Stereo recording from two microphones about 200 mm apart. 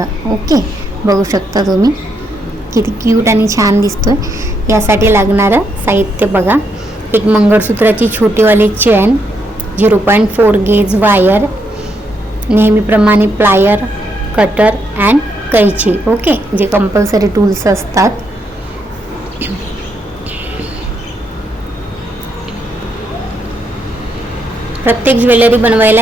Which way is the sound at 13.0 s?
10° right (ahead or behind).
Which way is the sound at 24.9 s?
10° right (ahead or behind).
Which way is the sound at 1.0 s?
15° right (ahead or behind).